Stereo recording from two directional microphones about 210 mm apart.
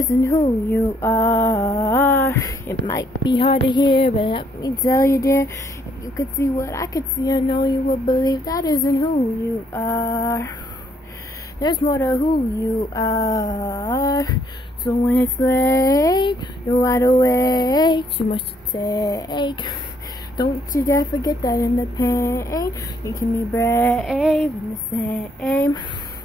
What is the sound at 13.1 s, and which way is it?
Cat, 15° left (ahead or behind).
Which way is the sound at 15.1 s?
10° left (ahead or behind).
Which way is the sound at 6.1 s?
15° left (ahead or behind).